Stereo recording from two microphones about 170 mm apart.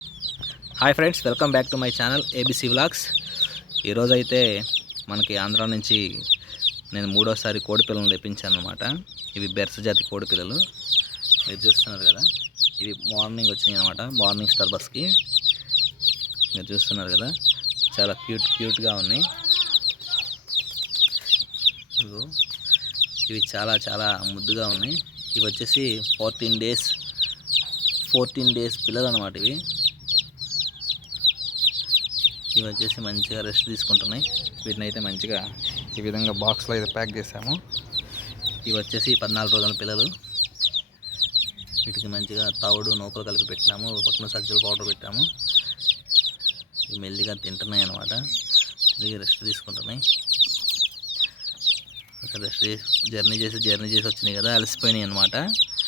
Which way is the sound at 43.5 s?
5° left (ahead or behind).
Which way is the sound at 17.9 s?
5° right (ahead or behind).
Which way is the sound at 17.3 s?
90° right.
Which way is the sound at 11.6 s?
20° left (ahead or behind).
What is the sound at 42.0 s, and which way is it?
Speech, 15° left (ahead or behind).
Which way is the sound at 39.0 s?
Centre (ahead or behind).